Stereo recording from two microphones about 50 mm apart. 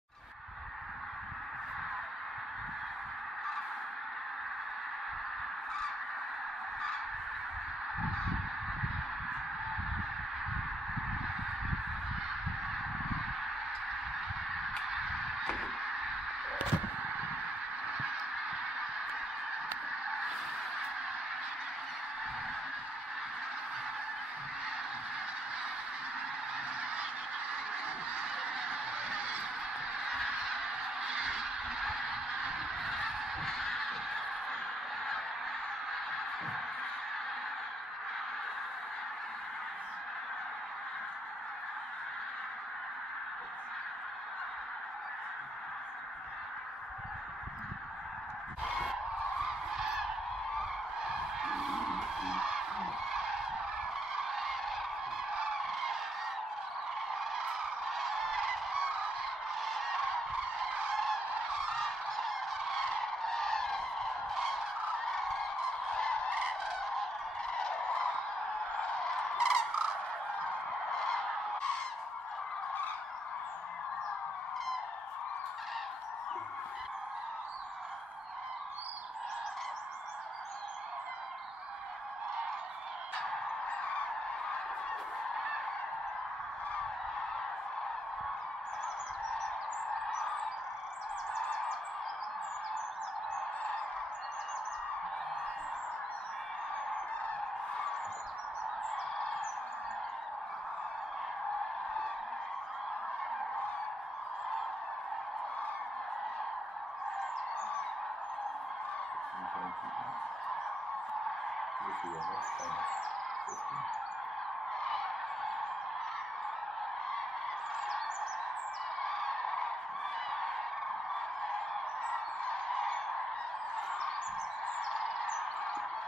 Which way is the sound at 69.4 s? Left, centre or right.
Centre.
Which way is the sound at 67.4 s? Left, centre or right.
Centre.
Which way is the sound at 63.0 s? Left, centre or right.
Centre.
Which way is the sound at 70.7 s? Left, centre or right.
Centre.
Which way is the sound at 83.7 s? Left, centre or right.
Left.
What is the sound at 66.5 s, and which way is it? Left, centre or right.
Skidding, centre.